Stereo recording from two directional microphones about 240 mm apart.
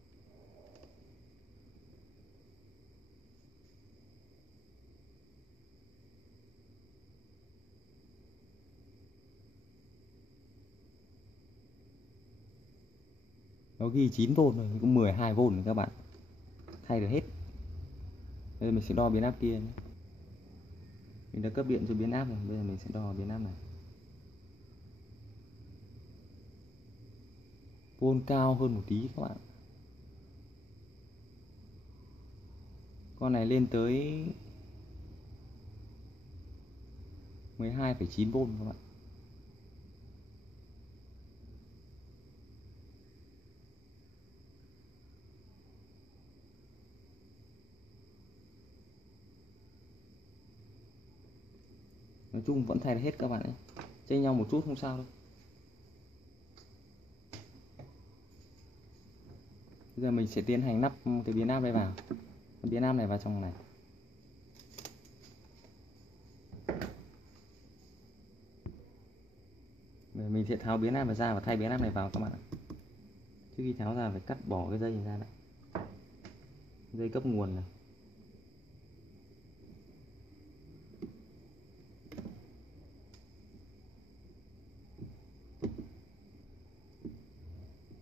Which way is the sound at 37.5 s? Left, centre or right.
Left.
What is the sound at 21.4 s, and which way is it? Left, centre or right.
A man's voice, left.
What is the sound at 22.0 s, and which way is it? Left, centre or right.
Speech, left.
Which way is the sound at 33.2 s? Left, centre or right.
Left.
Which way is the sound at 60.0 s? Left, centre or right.
Left.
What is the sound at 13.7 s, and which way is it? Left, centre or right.
Speech, left.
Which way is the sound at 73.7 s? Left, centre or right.
Left.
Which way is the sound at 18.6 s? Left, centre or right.
Left.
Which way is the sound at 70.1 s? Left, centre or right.
Left.